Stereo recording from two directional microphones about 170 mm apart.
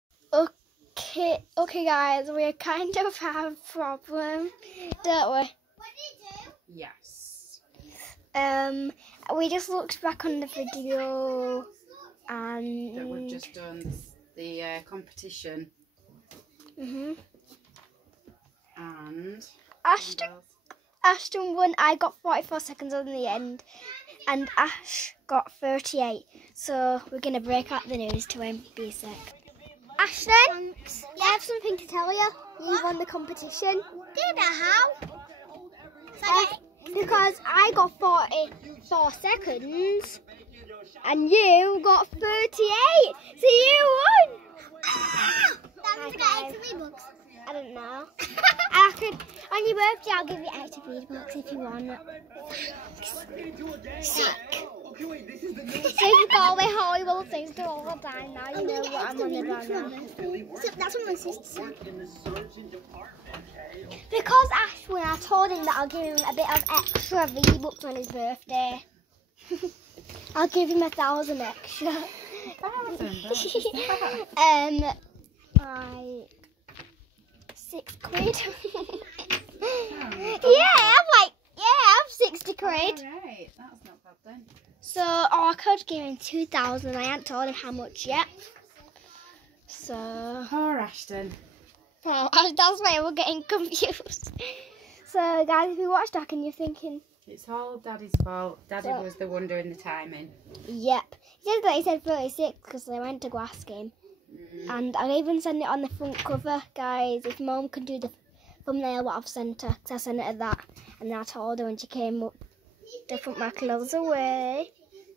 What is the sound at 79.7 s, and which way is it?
Baby laughter, 15° right (ahead or behind).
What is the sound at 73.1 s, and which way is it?
Speech, 40° left (ahead or behind).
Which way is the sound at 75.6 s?
15° right (ahead or behind).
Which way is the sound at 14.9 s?
25° right (ahead or behind).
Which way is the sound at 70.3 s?
10° left (ahead or behind).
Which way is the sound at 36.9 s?
15° left (ahead or behind).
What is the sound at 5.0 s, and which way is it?
A child's voice, 25° left (ahead or behind).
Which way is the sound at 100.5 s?
5° left (ahead or behind).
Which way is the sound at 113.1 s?
15° right (ahead or behind).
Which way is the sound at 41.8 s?
60° left (ahead or behind).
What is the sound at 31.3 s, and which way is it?
A child's voice, centre (ahead or behind).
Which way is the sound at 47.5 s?
5° right (ahead or behind).